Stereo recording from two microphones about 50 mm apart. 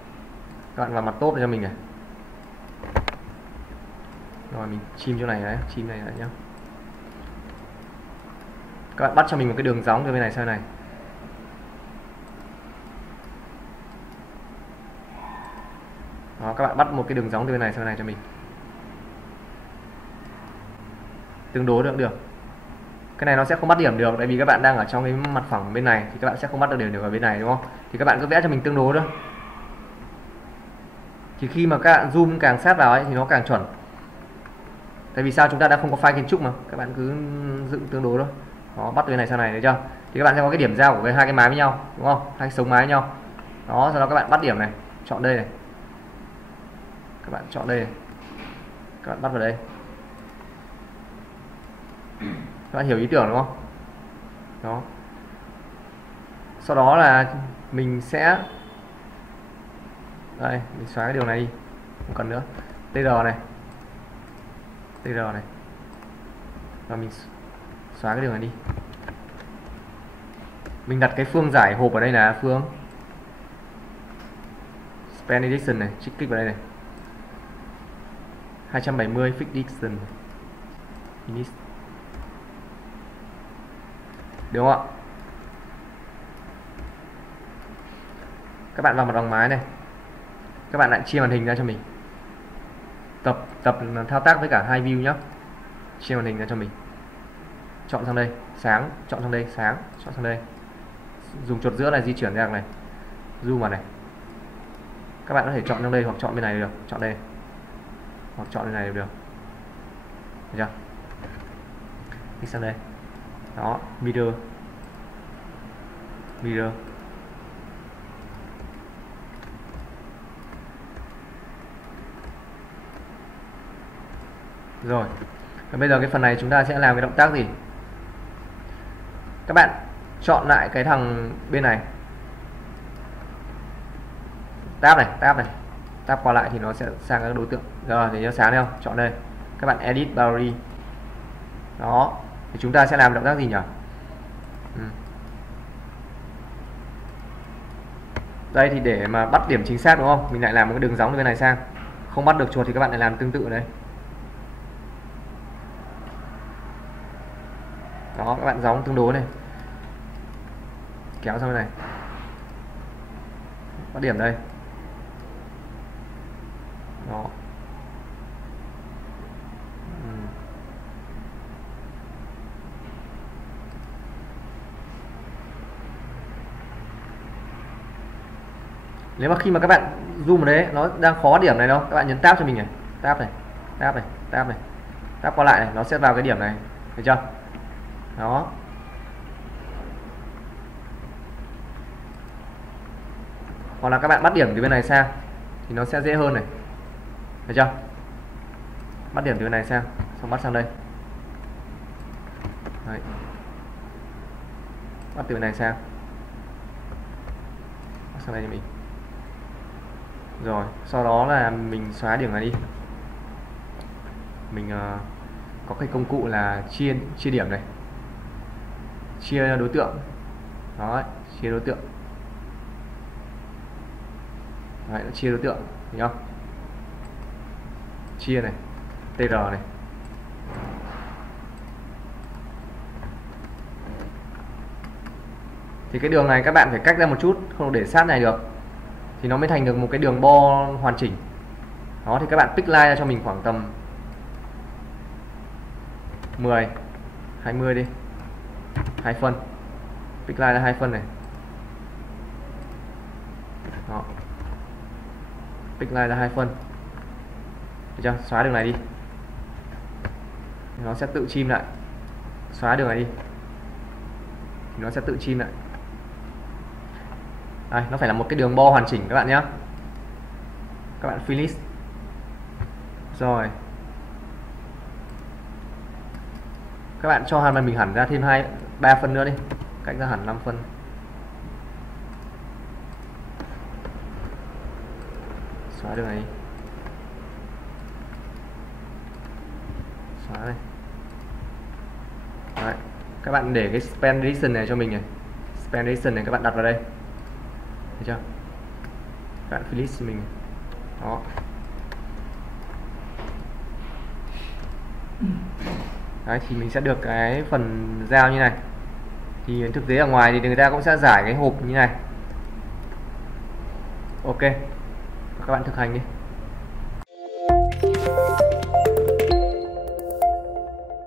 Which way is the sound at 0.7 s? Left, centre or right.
Centre.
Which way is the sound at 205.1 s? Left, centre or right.
Centre.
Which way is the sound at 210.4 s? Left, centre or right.
Centre.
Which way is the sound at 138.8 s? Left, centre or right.
Centre.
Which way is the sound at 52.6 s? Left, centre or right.
Centre.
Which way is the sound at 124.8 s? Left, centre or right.
Centre.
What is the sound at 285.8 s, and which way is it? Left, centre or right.
Speech, centre.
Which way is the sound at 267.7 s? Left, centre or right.
Centre.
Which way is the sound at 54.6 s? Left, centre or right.
Centre.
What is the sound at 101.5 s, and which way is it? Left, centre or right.
A man's voice, centre.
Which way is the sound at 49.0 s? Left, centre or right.
Centre.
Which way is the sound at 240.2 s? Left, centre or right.
Right.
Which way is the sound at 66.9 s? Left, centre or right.
Centre.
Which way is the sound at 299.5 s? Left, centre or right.
Centre.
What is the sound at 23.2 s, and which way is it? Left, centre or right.
Speech, centre.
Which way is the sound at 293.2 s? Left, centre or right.
Centre.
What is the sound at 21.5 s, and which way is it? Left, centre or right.
Speech, centre.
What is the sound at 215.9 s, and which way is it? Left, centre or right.
Speech, right.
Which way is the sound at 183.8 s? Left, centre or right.
Centre.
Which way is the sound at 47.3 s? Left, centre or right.
Right.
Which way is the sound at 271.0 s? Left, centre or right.
Centre.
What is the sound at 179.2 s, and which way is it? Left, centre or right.
A man's voice, centre.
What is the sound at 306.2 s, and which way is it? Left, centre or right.
Speech, centre.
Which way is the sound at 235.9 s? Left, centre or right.
Centre.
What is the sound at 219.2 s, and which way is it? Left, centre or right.
A man's voice, centre.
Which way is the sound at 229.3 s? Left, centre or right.
Centre.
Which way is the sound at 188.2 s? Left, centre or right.
Right.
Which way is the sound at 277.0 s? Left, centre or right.
Centre.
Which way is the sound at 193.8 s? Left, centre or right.
Centre.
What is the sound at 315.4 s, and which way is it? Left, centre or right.
A man's voice, centre.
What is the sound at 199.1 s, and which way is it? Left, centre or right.
Speech, centre.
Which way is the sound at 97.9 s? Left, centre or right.
Centre.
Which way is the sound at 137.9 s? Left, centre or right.
Centre.